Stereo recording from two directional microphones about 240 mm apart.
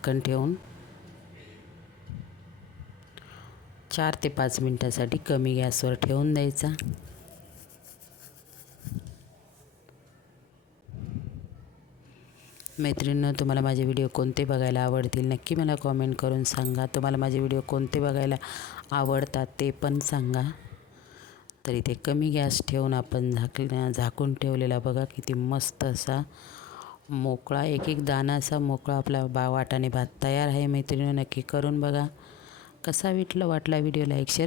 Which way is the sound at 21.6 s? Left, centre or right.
Left.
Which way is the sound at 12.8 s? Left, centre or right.
Left.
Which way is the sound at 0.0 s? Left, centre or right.
Left.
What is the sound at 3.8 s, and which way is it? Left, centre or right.
Speech, left.